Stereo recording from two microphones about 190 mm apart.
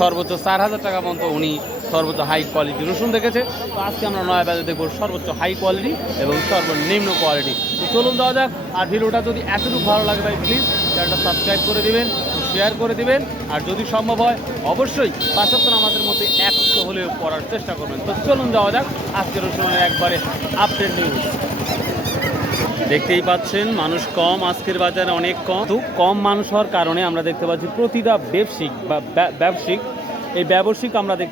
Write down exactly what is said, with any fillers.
সর্বোচ্চ চার হাজার টাকা পর্যন্ত উনি সর্বোচ্চ হাই কোয়ালিটি রসুন দেখেছে। তো আজকে আমরা নয়া বাজারে দেখবো সর্বোচ্চ হাই কোয়ালিটি এবং সর্বনিম্ন কোয়ালিটি। তো চলুন দেওয়া যাক। আর ভিডিওটা যদি এতটুকু ভালো লাগে ভাই প্লিজ চ্যানেলটা সাবস্ক্রাইব করে দিবেন, শেয়ার করে দিবেন, আর যদি সম্ভব হয় অবশ্যই পাঁচ ওয়াক্ত নামাজের মধ্যে এক ওয়াক্ত হলেও পড়ার চেষ্টা করবেন। তো চলুন দেওয়া যাক আজকে রসুনের একবারে আপডেট নিউজ। দেখতেই পাচ্ছেন মানুষ কম, আজকের বাজারে অনেক কম। তো কম মানুষ হওয়ার কারণে আমরা দেখতে পাচ্ছি প্রতিটা ব্যবসায়িক বা ব্যবসায়িক এই ব্যবসায়িক আমরা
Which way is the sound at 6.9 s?
5° right (ahead or behind).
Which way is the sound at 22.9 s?
5° right (ahead or behind).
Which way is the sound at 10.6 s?
15° left (ahead or behind).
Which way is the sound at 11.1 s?
15° left (ahead or behind).